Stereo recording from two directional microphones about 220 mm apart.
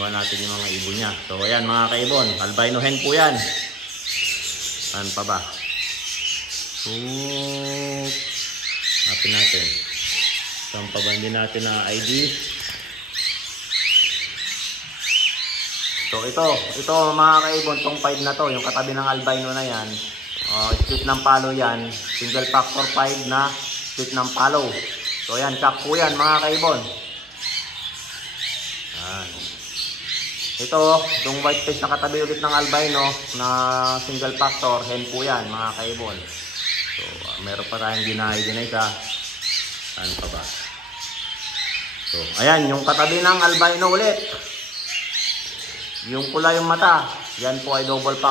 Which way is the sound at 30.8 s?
Centre (ahead or behind).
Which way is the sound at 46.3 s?
15° right (ahead or behind).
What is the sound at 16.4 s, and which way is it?
Speech, 5° right (ahead or behind).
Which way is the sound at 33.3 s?
10° right (ahead or behind).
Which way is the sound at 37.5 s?
Centre (ahead or behind).